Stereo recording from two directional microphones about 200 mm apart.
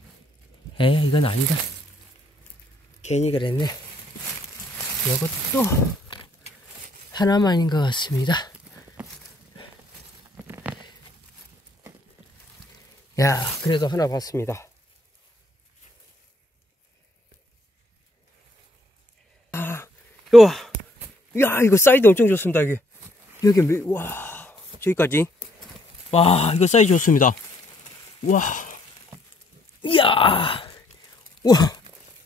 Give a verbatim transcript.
에이, 이건 아니다. 괜히 그랬네. 이것도 하나만인 것 같습니다. 야, 그래도 하나 봤습니다. 아, 요, 야, 이거 사이즈 엄청 좋습니다. 여기, 여기, 와, 저기까지. 와, 이거 사이즈 좋습니다. 와, 이야, 와,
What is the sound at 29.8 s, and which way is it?
Wail, 25° left (ahead or behind).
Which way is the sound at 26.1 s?
30° left (ahead or behind).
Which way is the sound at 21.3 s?
10° left (ahead or behind).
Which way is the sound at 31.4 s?
20° left (ahead or behind).